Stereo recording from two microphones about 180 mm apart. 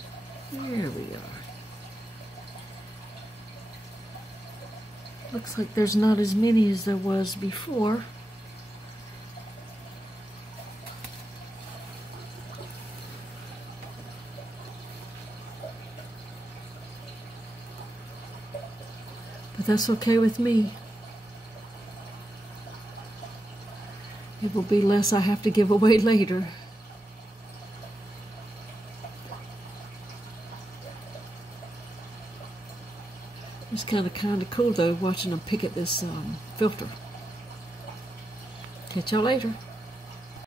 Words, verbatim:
There we are. Looks like there's not as many as there was before. But that's okay with me. It will be less I have to give away later. It's kind of kind of cool though, watching them pick at this um, filter. Catch y'all later.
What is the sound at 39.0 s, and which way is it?
Speech, 25° left (ahead or behind).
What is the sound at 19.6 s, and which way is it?
Speech, 20° left (ahead or behind).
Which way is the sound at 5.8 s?
20° left (ahead or behind).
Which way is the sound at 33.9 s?
25° left (ahead or behind).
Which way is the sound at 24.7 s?
20° left (ahead or behind).